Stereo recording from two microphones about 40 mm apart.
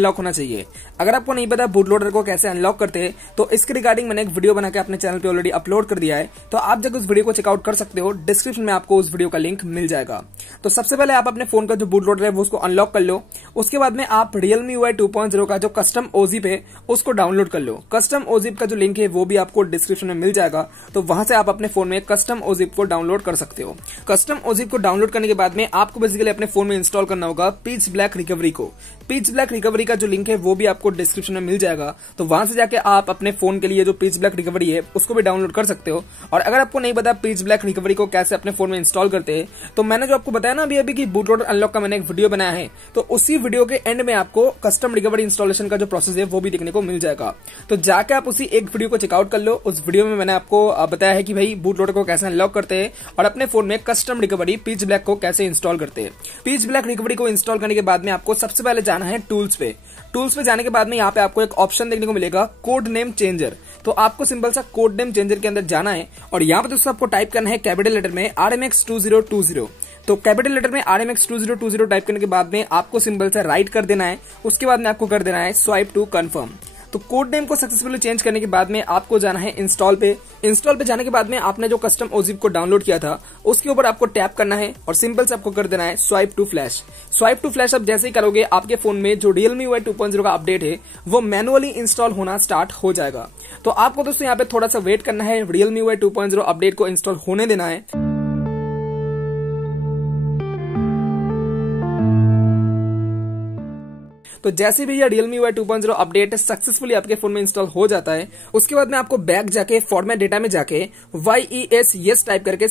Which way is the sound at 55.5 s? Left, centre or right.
Left.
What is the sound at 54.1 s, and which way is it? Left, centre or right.
Speech, centre.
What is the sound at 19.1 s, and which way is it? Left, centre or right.
Speech, left.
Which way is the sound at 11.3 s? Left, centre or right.
Left.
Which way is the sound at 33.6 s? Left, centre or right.
Left.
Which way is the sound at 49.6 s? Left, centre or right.
Left.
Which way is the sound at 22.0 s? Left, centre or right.
Left.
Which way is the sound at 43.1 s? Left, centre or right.
Left.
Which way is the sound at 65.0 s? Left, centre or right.
Left.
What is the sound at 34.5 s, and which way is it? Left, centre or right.
Speech, left.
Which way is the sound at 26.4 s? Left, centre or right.
Centre.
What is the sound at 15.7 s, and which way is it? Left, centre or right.
Speech, left.